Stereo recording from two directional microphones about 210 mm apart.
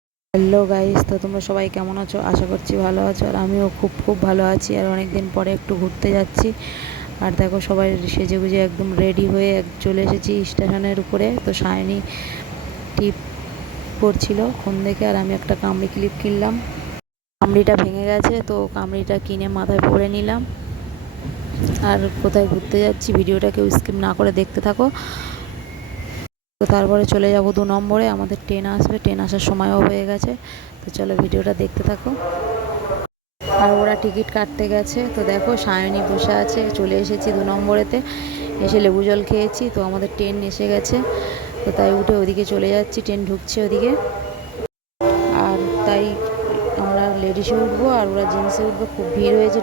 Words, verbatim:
Hello guys, তো তোমরা সবাই কেমন আছো? আশা করছি ভালো আছো। আর আমিও খুব খুব ভালো আছি। আর অনেক দিন পরে একটু ঘুরতে যাচ্ছি। আর দেখো সবাই সেজে গুজে একদম রেডি হয়ে চলে এসেছি স্টেশনের উপরে। তো সায়নী টিপ করছিল ফোন দেখে, আর আমি একটা কামড়ি ক্লিপ কিনলাম। কামড়িটা ভেঙে গেছে, তো কামড়িটা কিনে মাথায় পরে নিলাম। আর কোথায় ঘুরতে যাচ্ছি ভিডিওটা কেউ স্কিপ না করে দেখতে থাকো। তো তারপরে চলে যাব দু নম্বরে, আমাদের ট্রেন আসবে, ট্রেন আসার সময়ও হয়ে গেছে। তো চলো ভিডিওটা দেখতে থাকো। আর ওরা টিকিট কাটতে গেছে। তো দেখো সায়নী বসে আছে। চলে এসেছি দু নম্বরেতে, এসে লেবু জল খেয়েছি। তো আমাদের ট্রেন এসে গেছে, তো তাই উঠে ওদিকে চলে যাচ্ছি, ট্রেন ঢুকছে ওদিকে। আর তাই আমরা লেডিসে উঠবো আর ওরা জিন্সে উঠবো। খুব ভিড় হয়েছে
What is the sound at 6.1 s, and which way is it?
Speech, 50° right (ahead or behind).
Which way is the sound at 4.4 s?
50° right (ahead or behind).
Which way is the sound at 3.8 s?
30° right (ahead or behind).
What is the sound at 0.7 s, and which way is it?
Speech, 45° right (ahead or behind).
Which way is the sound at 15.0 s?
45° right (ahead or behind).